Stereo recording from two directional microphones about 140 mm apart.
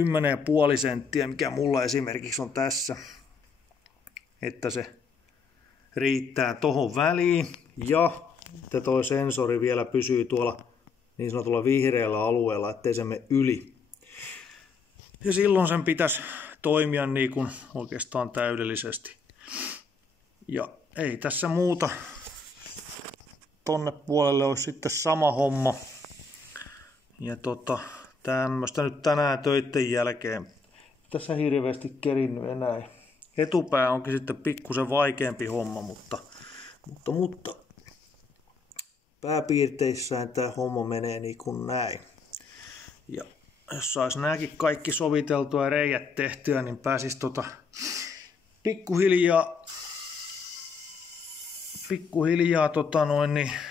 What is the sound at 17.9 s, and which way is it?
Speech, 10° right (ahead or behind).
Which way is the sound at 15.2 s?
10° right (ahead or behind).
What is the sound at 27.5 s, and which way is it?
Speech, 10° left (ahead or behind).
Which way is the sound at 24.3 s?
20° right (ahead or behind).